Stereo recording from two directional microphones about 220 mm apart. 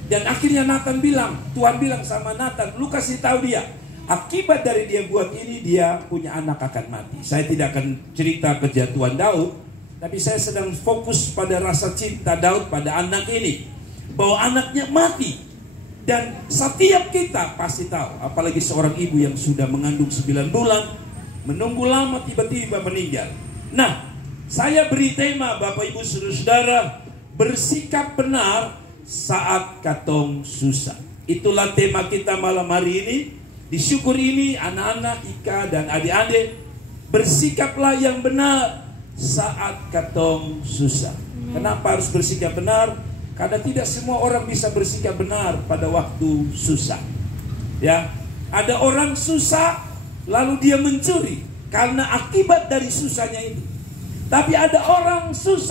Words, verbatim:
Dan akhirnya Nathan bilang, Tuhan bilang sama Nathan, lu kasih tahu dia, akibat dari dia buat ini, dia punya anak akan mati. Saya tidak akan cerita kejatuhan Daud, tapi saya sedang fokus pada rasa cinta Daud pada anak ini, bahwa anaknya mati. Dan setiap kita pasti tahu, apalagi seorang ibu yang sudah mengandung sembilan bulan, menunggu lama tiba-tiba meninggal. Nah, saya beri tema Bapak Ibu Saudara-saudara, bersikap benar saat katong susah. Itulah tema kita malam hari ini. Di syukur ini anak-anak Ika dan adik-adik, bersikaplah yang benar saat katong susah. Kenapa harus bersikap benar? Karena tidak semua orang bisa bersikap benar pada waktu susah. Ya, ada orang susah lalu dia mencuri karena akibat dari susahnya itu. Tapi ada orang susah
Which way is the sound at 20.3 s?
30° left (ahead or behind).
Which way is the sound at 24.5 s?
30° left (ahead or behind).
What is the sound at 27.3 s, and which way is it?
A man's voice, 30° left (ahead or behind).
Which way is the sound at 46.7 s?
35° left (ahead or behind).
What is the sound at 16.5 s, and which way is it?
A man's voice, 30° left (ahead or behind).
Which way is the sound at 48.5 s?
30° left (ahead or behind).